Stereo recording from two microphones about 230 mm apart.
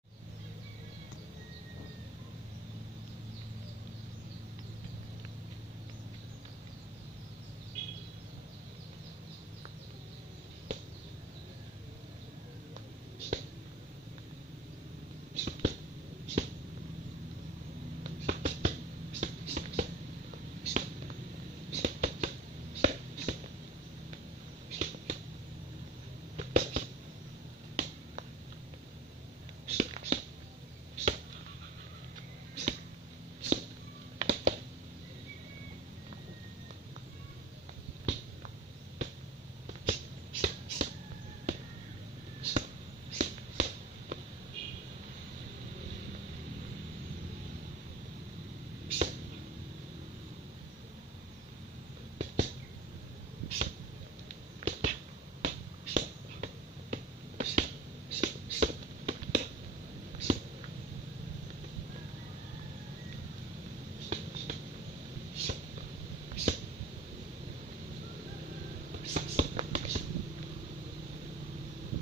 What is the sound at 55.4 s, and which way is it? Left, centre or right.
Finger snapping, right.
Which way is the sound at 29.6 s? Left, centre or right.
Right.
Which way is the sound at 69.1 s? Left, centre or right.
Right.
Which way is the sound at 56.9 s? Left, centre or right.
Right.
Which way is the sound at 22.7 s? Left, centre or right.
Right.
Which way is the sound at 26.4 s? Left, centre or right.
Right.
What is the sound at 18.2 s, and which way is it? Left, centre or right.
Music, right.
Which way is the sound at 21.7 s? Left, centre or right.
Right.